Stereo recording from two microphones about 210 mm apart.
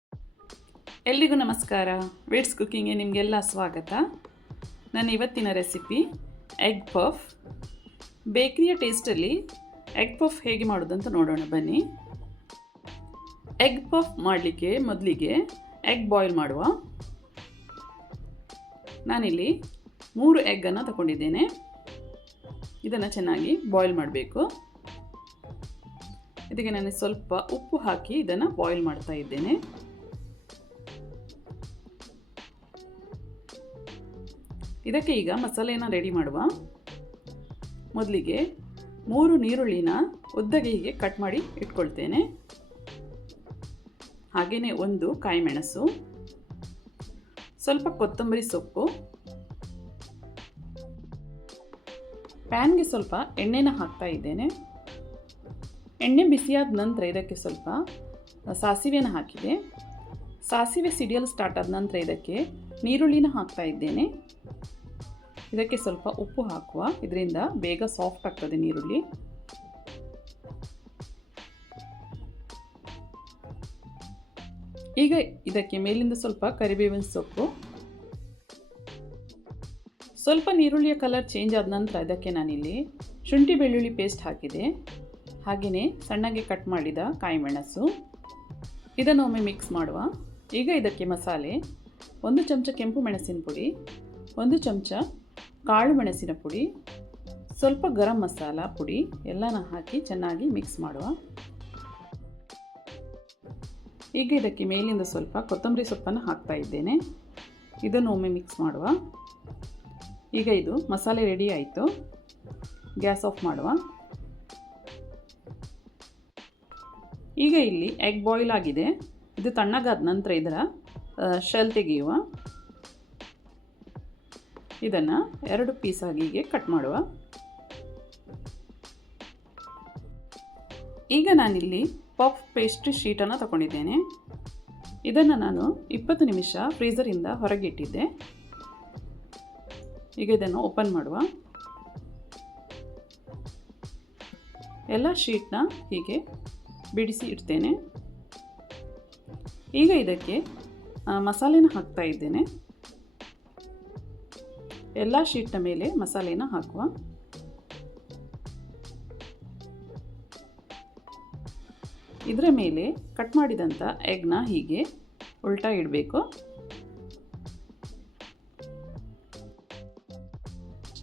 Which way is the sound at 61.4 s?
10° left (ahead or behind).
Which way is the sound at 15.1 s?
45° left (ahead or behind).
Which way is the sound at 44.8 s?
15° left (ahead or behind).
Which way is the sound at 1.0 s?
10° left (ahead or behind).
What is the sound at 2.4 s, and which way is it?
A woman's voice, 10° left (ahead or behind).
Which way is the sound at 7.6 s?
Centre (ahead or behind).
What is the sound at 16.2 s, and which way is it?
Music, centre (ahead or behind).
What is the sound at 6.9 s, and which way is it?
A woman's voice, 15° left (ahead or behind).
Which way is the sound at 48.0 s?
10° left (ahead or behind).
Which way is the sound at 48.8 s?
Centre (ahead or behind).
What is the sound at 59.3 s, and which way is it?
Music, centre (ahead or behind).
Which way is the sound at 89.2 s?
Centre (ahead or behind).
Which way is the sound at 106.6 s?
Centre (ahead or behind).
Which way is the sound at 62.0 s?
Centre (ahead or behind).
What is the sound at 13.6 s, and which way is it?
A woman's voice, 15° left (ahead or behind).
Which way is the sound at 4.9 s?
Centre (ahead or behind).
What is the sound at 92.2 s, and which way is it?
Speech, 5° left (ahead or behind).